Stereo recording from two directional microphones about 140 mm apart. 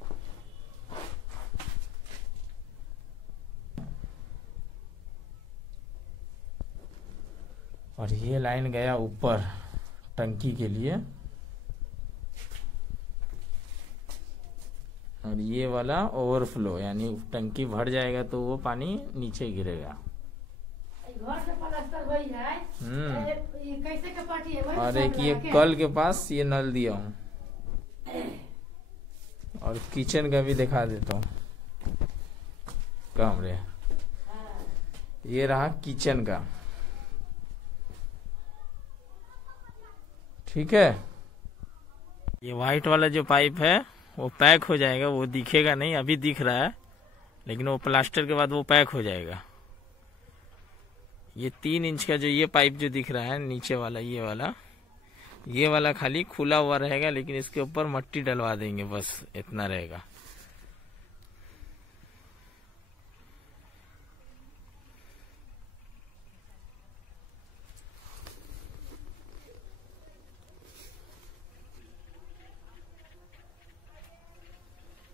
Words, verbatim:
और ये लाइन गया ऊपर टंकी के लिए, और ये वाला ओवरफ्लो, यानी टंकी भर जाएगा तो वो पानी नीचे गिरेगा। घर के प्लास्टर वही है। हम्म कैसे के पार्टी है? और एक ये कल के पास ये नल दिया हूँ, और किचन का भी दिखा देता हूँ कमरे। ये रहा किचन का, ठीक है। ये व्हाइट वाला जो पाइप है वो पैक हो जाएगा, वो दिखेगा नहीं, अभी दिख रहा है, लेकिन वो प्लास्टर के बाद वो पैक हो जाएगा। ये तीन इंच का जो ये पाइप जो दिख रहा है नीचे वाला, ये वाला ये वाला खाली खुला हुआ रहेगा, लेकिन इसके ऊपर मट्टी डलवा देंगे, बस इतना रहेगा।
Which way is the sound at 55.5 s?
5° left (ahead or behind).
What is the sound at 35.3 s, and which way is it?
Speech, centre (ahead or behind).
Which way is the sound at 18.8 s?
5° left (ahead or behind).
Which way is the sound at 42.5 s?
15° left (ahead or behind).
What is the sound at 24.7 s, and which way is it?
A woman's voice, 20° right (ahead or behind).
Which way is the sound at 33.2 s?
Centre (ahead or behind).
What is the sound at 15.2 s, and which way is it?
Speech, 5° right (ahead or behind).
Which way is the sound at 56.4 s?
Centre (ahead or behind).